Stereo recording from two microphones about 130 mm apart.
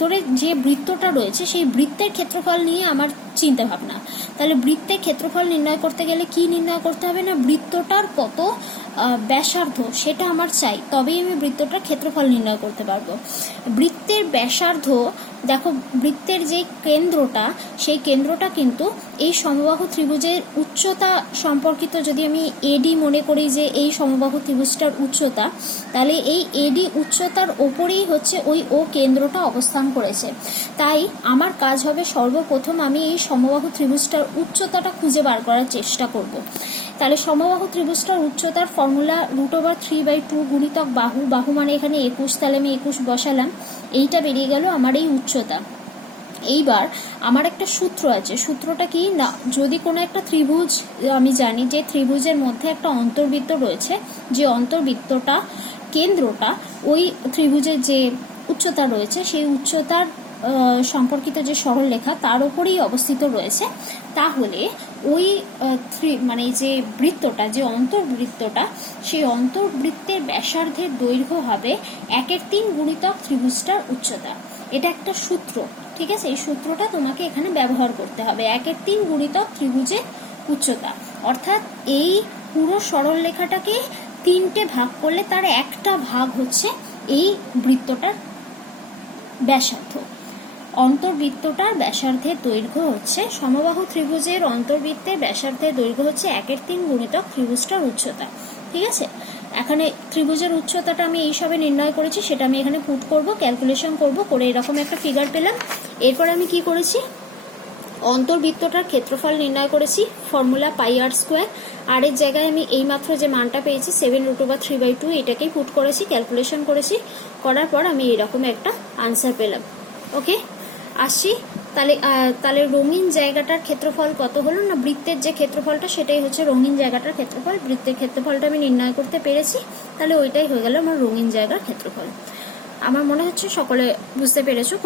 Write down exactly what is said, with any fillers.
ভিতরে যে বৃত্তটা রয়েছে সেই বৃত্তের ক্ষেত্রফল নিয়ে আমার চিন্তা ভাবনা। তাহলে বৃত্তের ক্ষেত্রফল নির্ণয় করতে গেলে কি নির্ণয় করতে হবে না, বৃত্তটার কত ব্যাসার্ধ সেটা আমার চাই, তবেই আমি বৃত্তটার ক্ষেত্রফল নির্ণয় করতে পারবো। বৃত্তের ব্যাসার্ধ, দেখো বৃত্তের যে কেন্দ্রটা সেই কেন্দ্রটা কিন্তু এই সমবাহু ত্রিভুজের উচ্চতা সম্পর্কিত। যদি আমি এডি মনে করি যে এই সমবাহু ত্রিভুজটার উচ্চতা, তাহলে এই এডি উচ্চতার ওপরেই হচ্ছে ওই ও কেন্দ্রটা অবস্থান করেছে। তাই আমার কাজ হবে সর্বপ্রথম আমি এই সমবাহু ত্রিভুজটার উচ্চতাটা খুঁজে বার করার চেষ্টা করব। তাহলে সমবাহু ত্রিভুজটার উচ্চতার formula root over three by two গুণিতক বাহু, বাহু মানে এখানে একুশ, তাহলে আমি একুশ বসালাম, এইটা বেরিয়ে গেল আমার এই উচ্চতা। এইবার আমার একটা সূত্র আছে, সূত্রটা কি না, যদি কোনো একটা ত্রিভুজ আমি জানি যে ত্রিভুজের মধ্যে একটা অন্তর্বৃত্ত রয়েছে, যে অন্তর্বৃত্তটা কেন্দ্রটা ওই ত্রিভুজের যে উচ্চতা রয়েছে সেই উচ্চতার সম্পর্কিত যে সরলরেখা তার উপরেই অবস্থিত রয়েছে, তাহলে ওই মানে যে বৃত্তটা যে অন্তর্বৃত্তটা সেই অন্তর্বৃত্তের ব্যাসার্ধের দৈর্ঘ্য হবে একের তিন গুণিতক ত্রিভুজটার উচ্চতা। এটা একটা সূত্র, ঠিক আছে, এই সূত্রটা তোমাকে এখানে ব্যবহার করতে হবে। একের তিন গুণিতক ত্রিভুজের উচ্চতা, অর্থাৎ এই পুরো সরলরেখাটাকে তিনটে ভাগ করলে তার একটা ভাগ হচ্ছে এই বৃত্তটার ব্যাসার্ধ। অন্তর্বৃত্তটার ব্যাসার্ধের দৈর্ঘ্য হচ্ছে, সমবাহু ত্রিভুজের অন্তর্বৃত্তের ব্যাসার্ধের দৈর্ঘ্য হচ্ছে একের তিন গুণিতক ত্রিভুজটার উচ্চতা, ঠিক আছে। এখানে ত্রিভুজের উচ্চতাটা আমি এইসবে নির্ণয় করেছি, সেটা আমি এখানে পুট করব, ক্যালকুলেশন করব, করে এরকম একটা ফিগার পেলাম। এরপর আমি কি করেছি, অন্তর্বৃত্তটার ক্ষেত্রফল নির্ণয় করেছি, ফর্মুলা পাই আর স্কোয়ার। আর এর জায়গায় আমি এইমাত্র যে মানটা পেয়েছি seven root over three by two, এটাকেই পুট করেছি, ক্যালকুলেশন করেছি, করার পর আমি এরকম একটা আনসার পেলাম। ওকে, আসি তাহলে তাহলে রঙিন জায়গাটার ক্ষেত্রফল কত হলো না, বৃত্তের যে ক্ষেত্রফলটা সেটাই হচ্ছে রঙিন জায়গাটার ক্ষেত্রফল। বৃত্তের ক্ষেত্রফলটা আমি নির্ণয় করতে পেরেছি, তাহলে ওইটাই হয়ে গেল আমার রঙিন জায়গার ক্ষেত্রফল। আমার মনে হচ্ছে সকলে বুঝতে পেরেছো।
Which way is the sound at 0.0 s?
45° left (ahead or behind).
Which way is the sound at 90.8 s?
50° left (ahead or behind).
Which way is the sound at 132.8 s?
90° left.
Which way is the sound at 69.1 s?
50° left (ahead or behind).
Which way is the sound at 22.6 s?
50° left (ahead or behind).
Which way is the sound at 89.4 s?
45° left (ahead or behind).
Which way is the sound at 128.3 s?
90° left.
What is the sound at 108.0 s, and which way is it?
Speech, 50° left (ahead or behind).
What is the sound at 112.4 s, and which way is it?
A woman's voice, 60° left (ahead or behind).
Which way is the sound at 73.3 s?
45° left (ahead or behind).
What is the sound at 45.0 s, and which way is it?
A woman's voice, 40° left (ahead or behind).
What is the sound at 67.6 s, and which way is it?
Speech, 50° left (ahead or behind).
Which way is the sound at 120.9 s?
70° left (ahead or behind).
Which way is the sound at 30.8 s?
45° left (ahead or behind).